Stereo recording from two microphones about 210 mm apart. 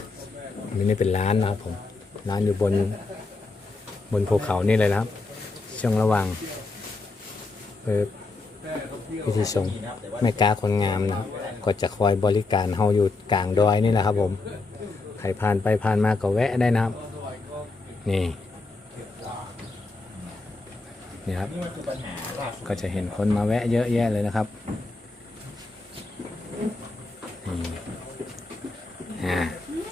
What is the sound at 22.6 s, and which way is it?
Speech, centre (ahead or behind).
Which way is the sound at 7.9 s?
10° left (ahead or behind).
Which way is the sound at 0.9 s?
35° left (ahead or behind).